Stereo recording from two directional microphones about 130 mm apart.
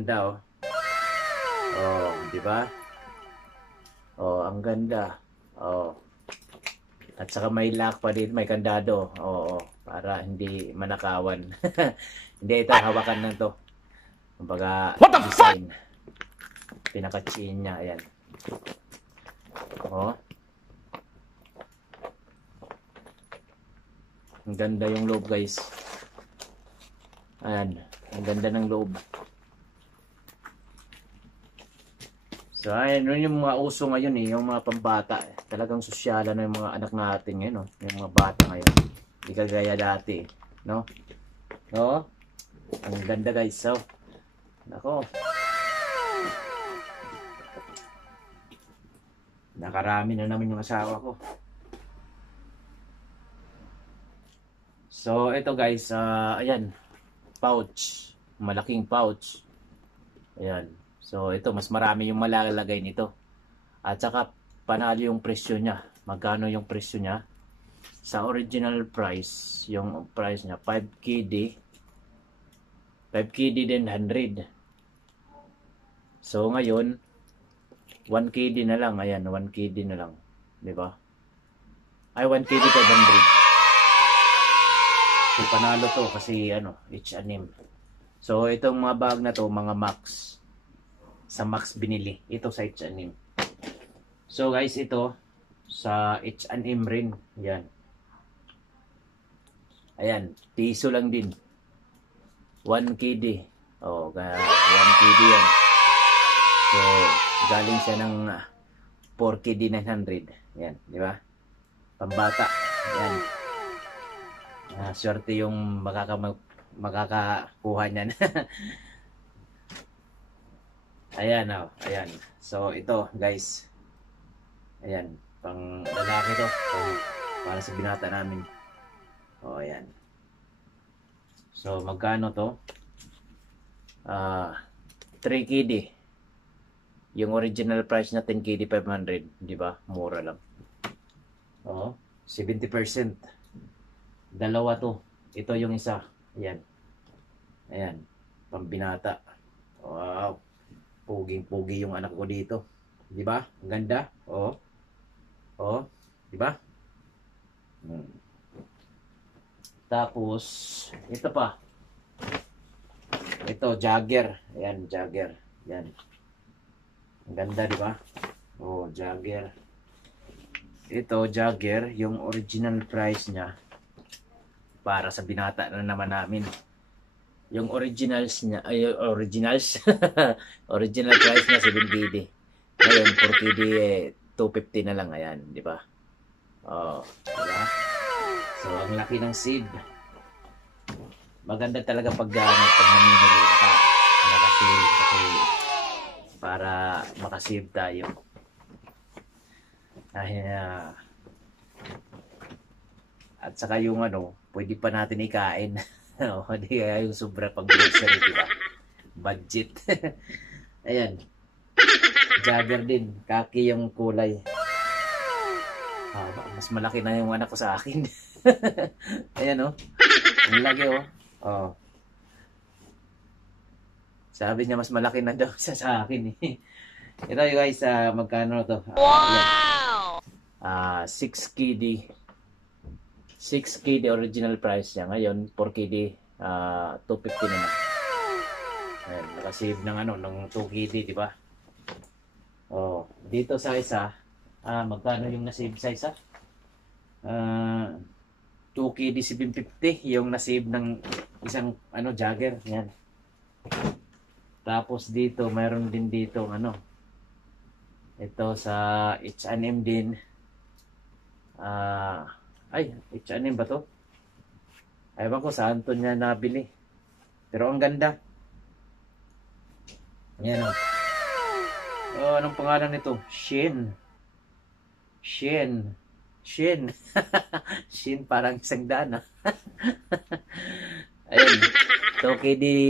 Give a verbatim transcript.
Ganda, oh. Oh, di ba? Oh, ang ganda. Oh. At saka may lock pa din, may kandado. Oo, para hindi manakawan. Hindi ito hawakan na to. Kumbaga, what the design. Fuck? Pinaka-chain niya, ayan. Oh. Ang ganda yung loob, guys. Ayan, ang ganda ng loob. So, ayan, yung mga uso ngayon eh, yung mga pambata. Eh. Talagang sosyalan na yung mga anak natin ngayon, no? Yung mga bata ngayon. Hindi kagaya dati, no? No? Ang ganda, guys. So, nako. Nakarami na naman yung asawa ko. So, ito guys, uh, ayan. Pouch. Malaking pouch. Ayan. So, ito, mas marami yung malalagay nito. At saka, panalo yung presyo niya. Magkano yung presyo niya? Sa original price, yung price niya, five K D. five K D din, one hundred. So, ngayon, one K D na lang. Ayan, one K D na lang. Diba? Ay, one K D five hundred. So, panalo to kasi, ano, H and M. So, itong mga bag na to, mga Max. Sa Max binili. Ito sa H and M. So guys, ito sa H and M rin. Yan. Ayan. Piso lang din. one K D. Oh, one K D yan. So, galing siya ng four K D nine hundred. Yan. Di ba? Pambata. Yan. Ah, swerte yung makaka makakakuha niyan. Ayan, oh, ayan. So, ito, guys. Ayan, pang lalaki to. Pang, para sa binata namin. O, oh, ayan. So, magkano to? Uh, three K D. Yung original price na ten K D five hundred. Diba? Mura lang. O, oh, seventy percent. Dalawa to. Ito yung isa. Ayan. Ayan. Pambinata. Wow. Puging-pugi yung anak ko dito. Di ba? Ganda. Oh. Oh. Di ba? Hmm. Tapos, ito pa. Ito, jogger. Ayan, jogger. Ayan. Ganda, di ba? Oh, jogger. Ito, jogger. Yung original price niya. Para sa binata na naman namin. Yung originals niya, ay originals, original price niya seven K D. Ngayon, four K D, eh, two fifty na lang, ayan, di ba? Oh, diba? So, ang laki ng seed. Maganda talaga pag, ano, pag namimili, naka, naka-save, kasi para makasave tayo. Dahil, uh, at saka yung, ano, pwede pa natin ikain. No, hindi kaya yung sobra pang grocery, diba? Budget. Ayan. Jogger din. Kaki yung kulay. Ah, mas malaki na yung anak ko sa akin. Ayan, oh. Ang lagi, oh. Oh. Sabi niya, mas malaki na daw siya sa akin, eh. Ito, you guys, uh, magkano to? Uh, wow! Ah, uh, six K D. six K D original price niya. Ngayon, four K D, uh, two fifty na na. Ayan, nakasave ng ano, ng two K D, di ba? Oh, dito sa isa, ah, magkano yung nasave sa isa? Uh, two K D seven fifty, yung nasave ng isang, ano, jogger. Yan. Tapos dito, mayroon din dito, ano, ito sa H and M din, ah, uh, ay, H and M ba to? Ewan ko saan to niya nabili. Pero ang ganda. Yan o. Oh, anong pangalan nito? Shein. Shein. Shein. Shein parang isang daan. Ayun. two K D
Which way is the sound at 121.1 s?
15° right (ahead or behind).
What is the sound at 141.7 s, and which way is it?
Speech, 20° right (ahead or behind).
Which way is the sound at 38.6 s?
Centre (ahead or behind).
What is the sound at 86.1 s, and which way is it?
Speech, 20° right (ahead or behind).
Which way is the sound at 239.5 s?
20° right (ahead or behind).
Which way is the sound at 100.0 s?
25° right (ahead or behind).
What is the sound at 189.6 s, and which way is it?
Speech, centre (ahead or behind).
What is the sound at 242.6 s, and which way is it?
Speech, 25° right (ahead or behind).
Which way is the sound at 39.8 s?
25° right (ahead or behind).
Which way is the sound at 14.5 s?
25° right (ahead or behind).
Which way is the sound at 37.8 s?
5° right (ahead or behind).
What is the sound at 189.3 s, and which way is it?
Speech, 20° right (ahead or behind).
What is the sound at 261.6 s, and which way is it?
Speech, 20° right (ahead or behind).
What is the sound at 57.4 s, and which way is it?
Speech, 30° right (ahead or behind).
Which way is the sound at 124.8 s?
30° right (ahead or behind).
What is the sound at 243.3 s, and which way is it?
Speech, 10° right (ahead or behind).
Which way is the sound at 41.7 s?
25° right (ahead or behind).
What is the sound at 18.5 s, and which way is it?
Biting, 5° right (ahead or behind).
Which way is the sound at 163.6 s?
20° right (ahead or behind).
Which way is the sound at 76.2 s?
15° right (ahead or behind).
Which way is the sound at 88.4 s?
20° right (ahead or behind).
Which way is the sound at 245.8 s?
15° left (ahead or behind).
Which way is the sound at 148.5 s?
30° right (ahead or behind).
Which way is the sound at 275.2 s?
10° right (ahead or behind).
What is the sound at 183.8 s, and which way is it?
Speech, 10° right (ahead or behind).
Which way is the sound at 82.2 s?
15° right (ahead or behind).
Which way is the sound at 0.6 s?
Centre (ahead or behind).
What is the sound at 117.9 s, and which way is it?
Speech, 15° right (ahead or behind).